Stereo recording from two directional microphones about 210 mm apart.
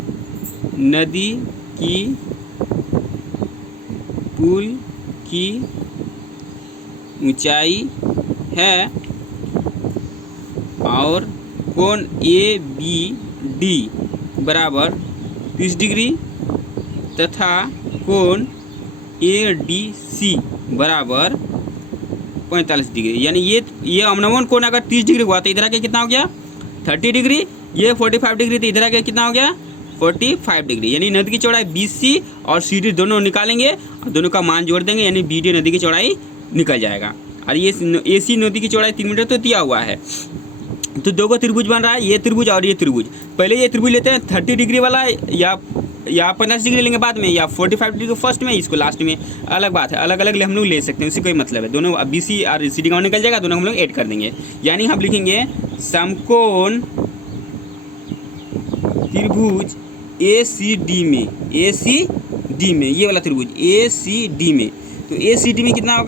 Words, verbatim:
नदी की, पुल की ऊंचाई है? और कोण ए बी डी बराबर तीस डिग्री तथा कोण ए डी सी बराबर पैंतालीस डिग्री। यानी ये ये अवनमन कोण अगर तीस डिग्री हुआ तो इधर आके कितना हो गया तीस डिग्री, ये पैंतालीस डिग्री तो इधर आके कितना हो गया पैंतालीस डिग्री। यानी नदी की चौड़ाई बीस सी और सी डी दोनों निकालेंगे और दोनों का मान जोड़ देंगे, यानी बी डी नदी की चौड़ाई निकल जाएगा। और ये ए सी नदी की चौड़ाई तीन मीटर तो दिया हुआ है। तो दो को त्रिभुज बन रहा है, ये त्रिभुज और ये त्रिभुज। पहले ये त्रिभुज लेते हैं तीस डिग्री वाला, या या पैंतालीस डिग्री लेंगे बाद में, या पैंतालीस डिग्री फर्स्ट में, इसको लास्ट में, अलग बात है। अलग अलग हम लोग ले सकते हैं, उससे कोई मतलब है। दोनों बी सी और सी डी का निकल जाएगा, दोनों हम लोग ऐड कर देंगे। यानी हम लिखेंगे समकोण त्रिभुज ए सी डी में, ए सी डी में, ये वाला त्रिभुज ए सी डी में। तो ए सी डी में कितना होगा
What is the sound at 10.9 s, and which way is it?
Speech, 35° left (ahead or behind).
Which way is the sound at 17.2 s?
35° left (ahead or behind).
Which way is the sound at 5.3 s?
35° left (ahead or behind).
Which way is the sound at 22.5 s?
35° left (ahead or behind).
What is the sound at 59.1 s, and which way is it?
A man's voice, 40° left (ahead or behind).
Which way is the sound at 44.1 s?
35° left (ahead or behind).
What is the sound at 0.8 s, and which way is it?
Speech, 35° left (ahead or behind).